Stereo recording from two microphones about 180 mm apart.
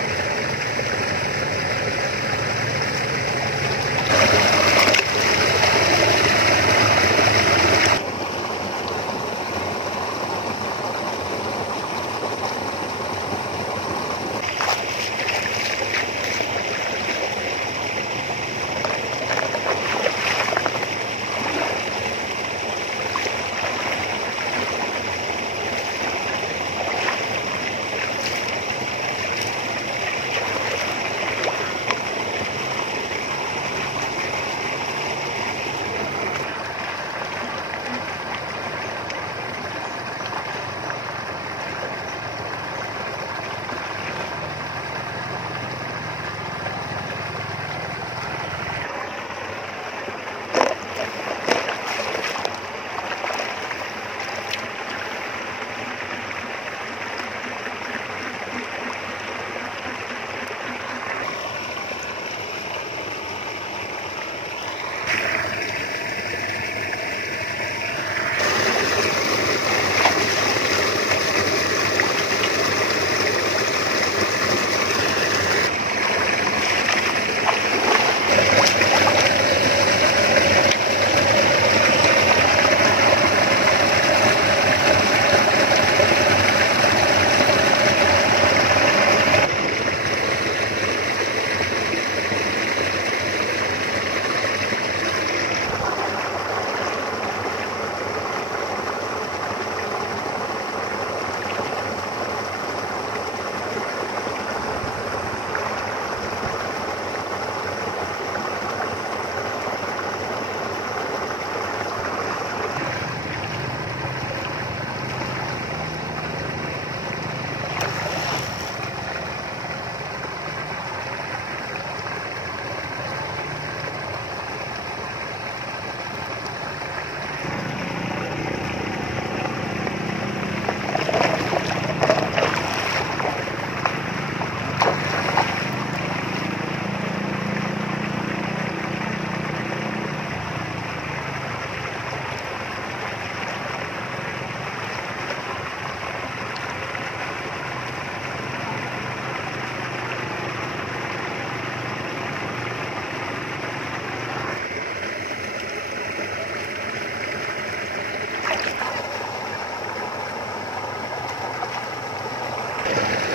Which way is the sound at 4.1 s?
60° right (ahead or behind).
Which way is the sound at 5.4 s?
60° right (ahead or behind).